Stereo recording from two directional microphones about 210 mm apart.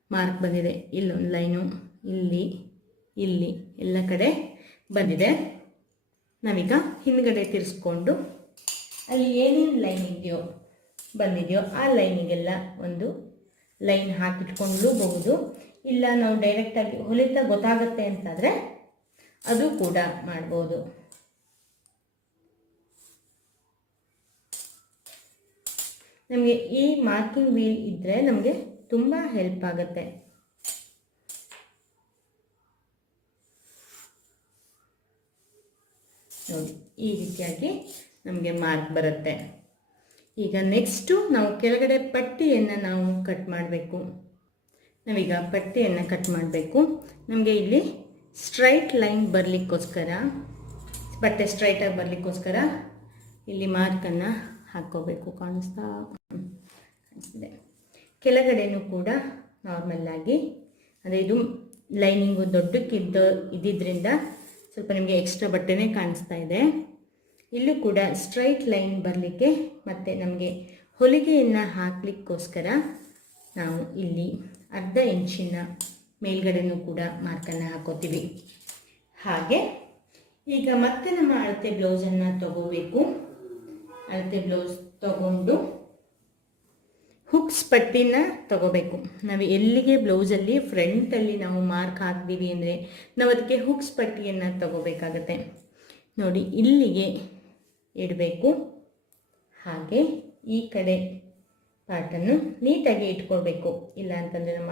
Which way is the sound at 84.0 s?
55° left (ahead or behind).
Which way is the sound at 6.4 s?
50° left (ahead or behind).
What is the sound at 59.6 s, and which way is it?
A woman's voice, 50° left (ahead or behind).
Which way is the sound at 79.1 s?
45° left (ahead or behind).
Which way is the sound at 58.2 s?
50° left (ahead or behind).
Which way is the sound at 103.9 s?
50° left (ahead or behind).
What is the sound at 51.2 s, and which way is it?
A woman's voice, 55° left (ahead or behind).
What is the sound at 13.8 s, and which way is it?
A woman's voice, 50° left (ahead or behind).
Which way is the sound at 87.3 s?
50° left (ahead or behind).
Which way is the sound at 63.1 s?
55° left (ahead or behind).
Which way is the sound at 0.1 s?
55° left (ahead or behind).